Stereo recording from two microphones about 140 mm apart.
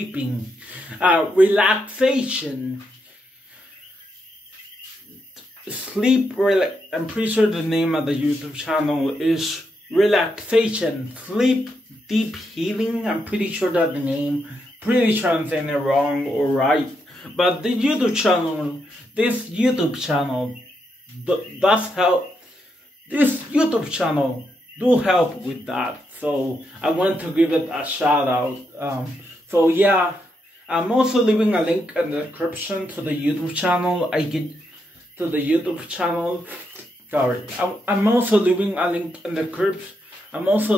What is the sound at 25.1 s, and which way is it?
Speech, centre (ahead or behind).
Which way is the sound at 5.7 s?
5° right (ahead or behind).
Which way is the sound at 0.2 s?
10° right (ahead or behind).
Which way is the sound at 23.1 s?
10° right (ahead or behind).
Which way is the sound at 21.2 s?
5° right (ahead or behind).